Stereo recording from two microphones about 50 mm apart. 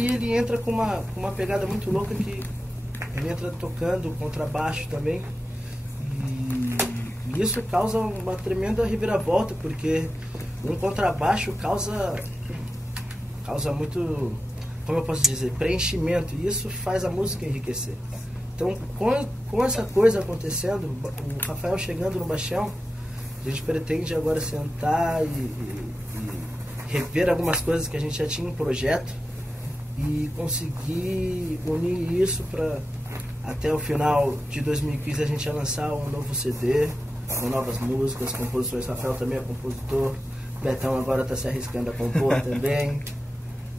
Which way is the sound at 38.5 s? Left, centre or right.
Centre.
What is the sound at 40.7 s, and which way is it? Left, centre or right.
Speech, centre.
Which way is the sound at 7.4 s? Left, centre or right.
Centre.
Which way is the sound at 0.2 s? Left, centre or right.
Centre.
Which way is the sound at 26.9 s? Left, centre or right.
Centre.